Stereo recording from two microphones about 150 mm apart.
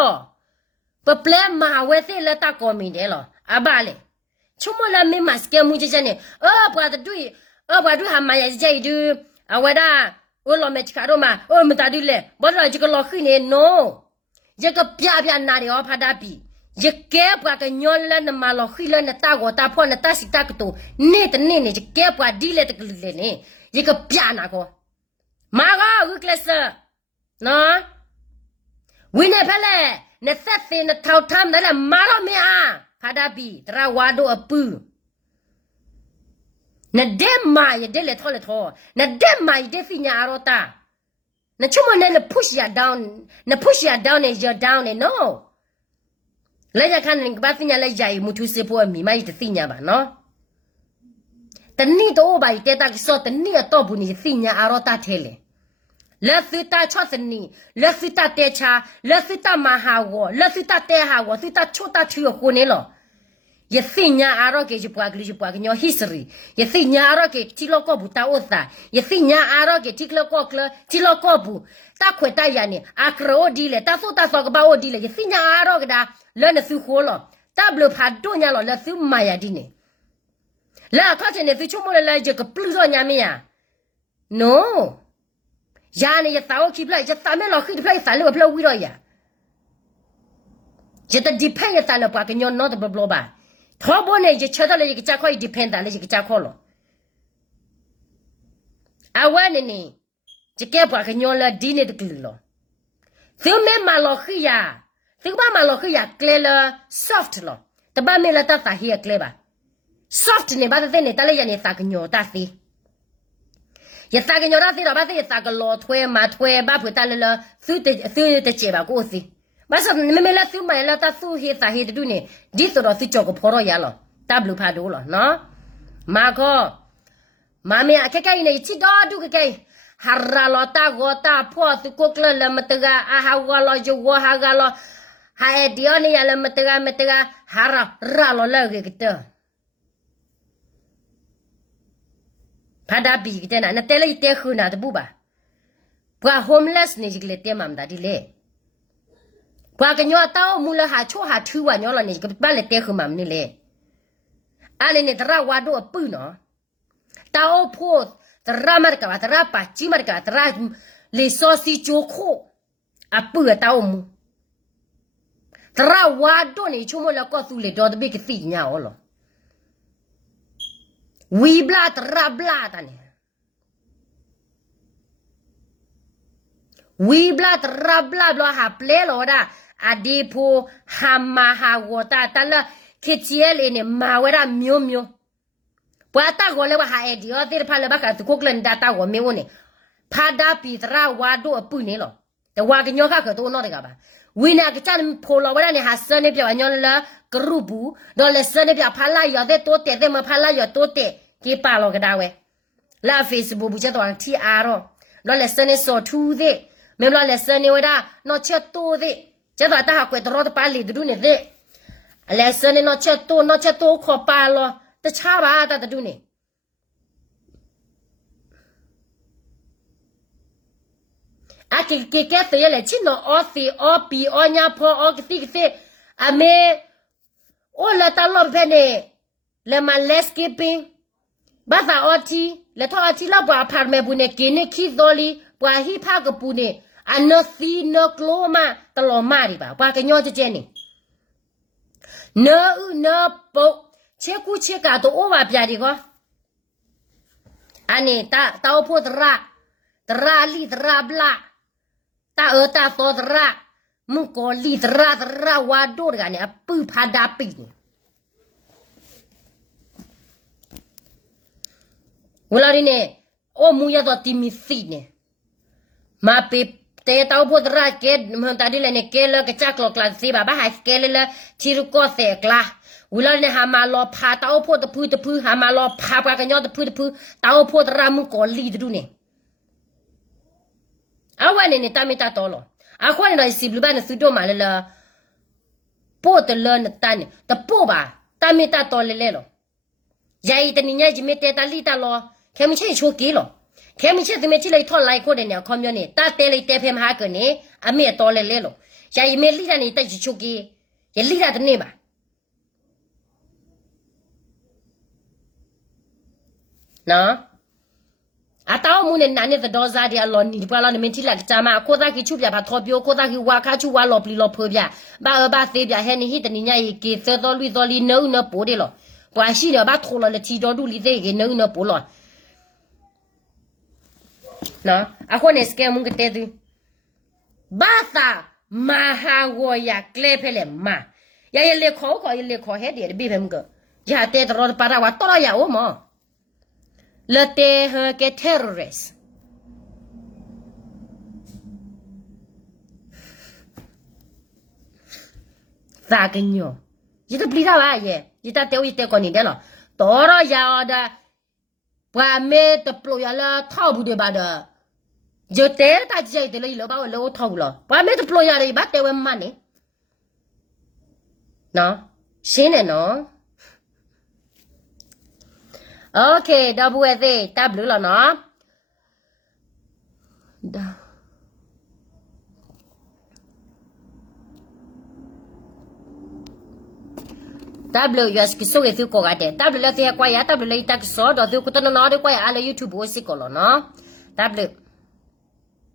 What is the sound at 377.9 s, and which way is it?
A woman's voice, 15° right (ahead or behind).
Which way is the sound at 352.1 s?
20° right (ahead or behind).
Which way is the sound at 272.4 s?
15° right (ahead or behind).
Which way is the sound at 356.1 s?
20° right (ahead or behind).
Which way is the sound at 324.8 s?
20° right (ahead or behind).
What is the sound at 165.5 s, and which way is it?
A woman's voice, 15° right (ahead or behind).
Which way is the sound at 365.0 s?
20° right (ahead or behind).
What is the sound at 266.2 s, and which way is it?
A woman's voice, 15° right (ahead or behind).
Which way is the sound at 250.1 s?
20° right (ahead or behind).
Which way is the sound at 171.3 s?
20° right (ahead or behind).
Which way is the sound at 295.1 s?
15° right (ahead or behind).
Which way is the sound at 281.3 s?
15° right (ahead or behind).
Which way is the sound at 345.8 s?
15° right (ahead or behind).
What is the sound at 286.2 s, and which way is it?
A woman's voice, 15° right (ahead or behind).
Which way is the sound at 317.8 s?
20° right (ahead or behind).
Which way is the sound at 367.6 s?
15° right (ahead or behind).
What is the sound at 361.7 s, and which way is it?
A woman's voice, 15° right (ahead or behind).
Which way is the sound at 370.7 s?
15° right (ahead or behind).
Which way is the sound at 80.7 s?
15° right (ahead or behind).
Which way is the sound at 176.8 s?
15° right (ahead or behind).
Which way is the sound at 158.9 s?
15° right (ahead or behind).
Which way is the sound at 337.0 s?
15° right (ahead or behind).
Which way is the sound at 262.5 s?
15° right (ahead or behind).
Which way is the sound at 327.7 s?
20° right (ahead or behind).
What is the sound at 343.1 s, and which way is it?
Snort, 15° right (ahead or behind).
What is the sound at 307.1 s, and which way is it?
A woman's voice, 15° right (ahead or behind).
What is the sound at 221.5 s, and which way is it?
A woman's voice, 15° right (ahead or behind).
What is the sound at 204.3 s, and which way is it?
A woman's voice, 15° right (ahead or behind).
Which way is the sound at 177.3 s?
20° right (ahead or behind).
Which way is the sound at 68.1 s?
15° right (ahead or behind).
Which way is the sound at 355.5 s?
20° right (ahead or behind).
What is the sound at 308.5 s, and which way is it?
A woman's voice, 15° right (ahead or behind).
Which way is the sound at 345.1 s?
25° right (ahead or behind).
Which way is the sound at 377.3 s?
15° right (ahead or behind).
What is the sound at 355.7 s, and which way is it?
A woman's voice, 5° right (ahead or behind).